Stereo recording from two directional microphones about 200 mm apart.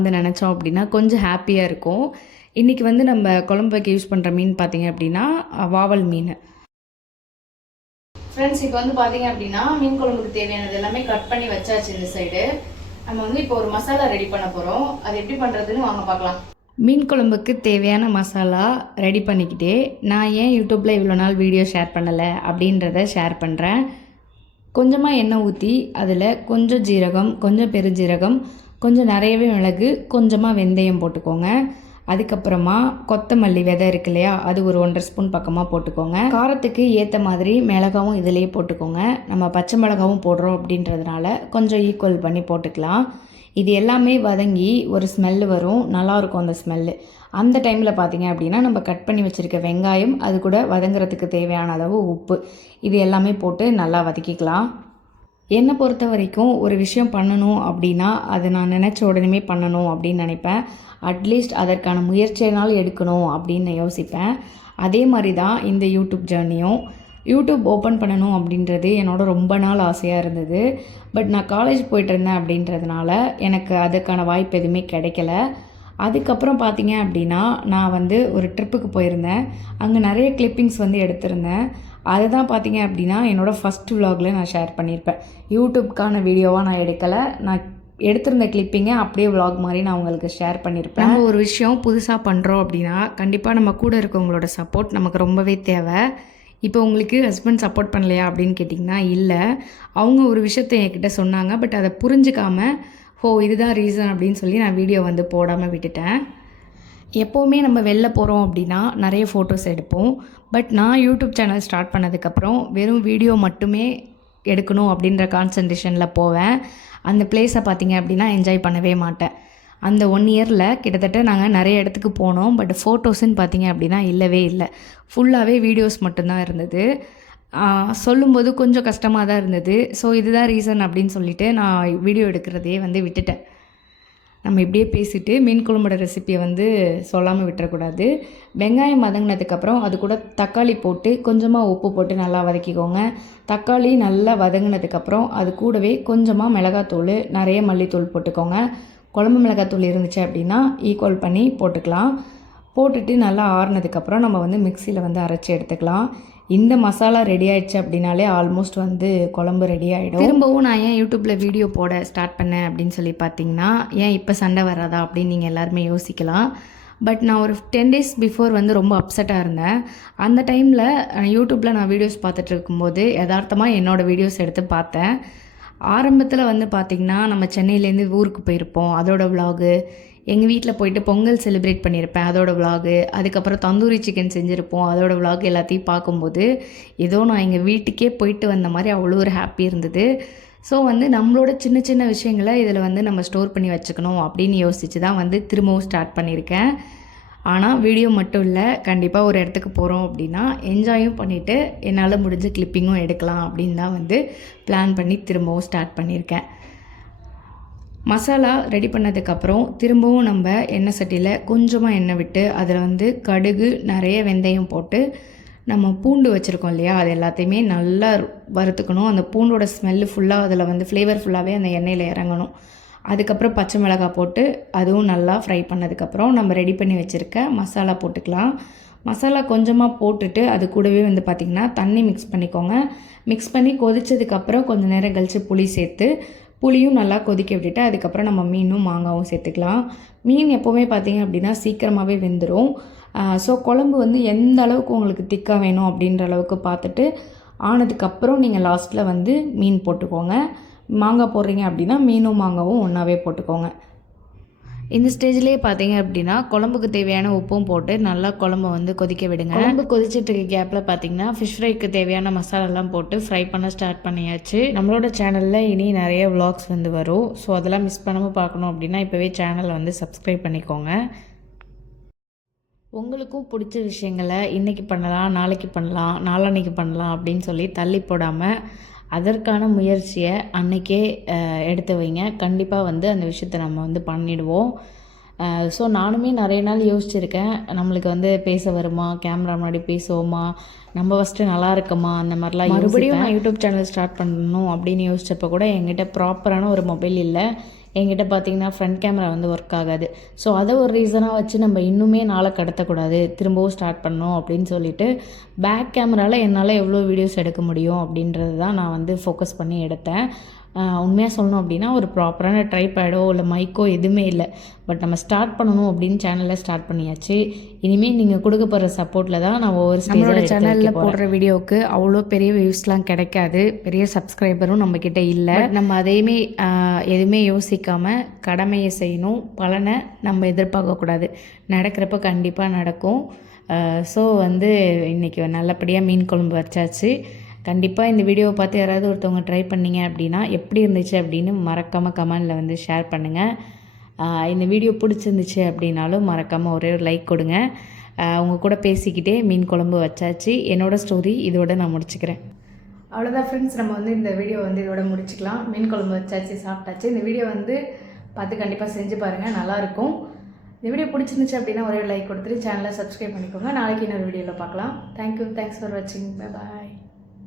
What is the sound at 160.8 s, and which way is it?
Speech, 50° left (ahead or behind).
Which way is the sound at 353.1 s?
10° right (ahead or behind).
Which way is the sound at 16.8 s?
45° left (ahead or behind).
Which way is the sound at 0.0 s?
45° left (ahead or behind).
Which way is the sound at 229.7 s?
35° left (ahead or behind).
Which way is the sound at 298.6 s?
25° left (ahead or behind).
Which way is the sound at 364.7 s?
15° right (ahead or behind).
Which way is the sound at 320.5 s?
45° left (ahead or behind).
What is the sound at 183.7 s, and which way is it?
Speech, 45° left (ahead or behind).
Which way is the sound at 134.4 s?
45° left (ahead or behind).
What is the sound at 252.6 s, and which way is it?
Speech, 15° left (ahead or behind).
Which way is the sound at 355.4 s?
10° right (ahead or behind).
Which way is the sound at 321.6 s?
45° left (ahead or behind).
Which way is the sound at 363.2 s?
15° right (ahead or behind).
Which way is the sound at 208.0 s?
45° left (ahead or behind).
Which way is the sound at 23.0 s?
40° left (ahead or behind).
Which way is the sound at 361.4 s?
10° right (ahead or behind).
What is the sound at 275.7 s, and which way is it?
A woman's voice, 30° left (ahead or behind).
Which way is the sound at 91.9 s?
50° left (ahead or behind).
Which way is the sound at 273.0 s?
30° left (ahead or behind).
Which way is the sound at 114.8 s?
45° left (ahead or behind).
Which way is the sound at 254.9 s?
45° left (ahead or behind).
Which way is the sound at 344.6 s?
30° left (ahead or behind).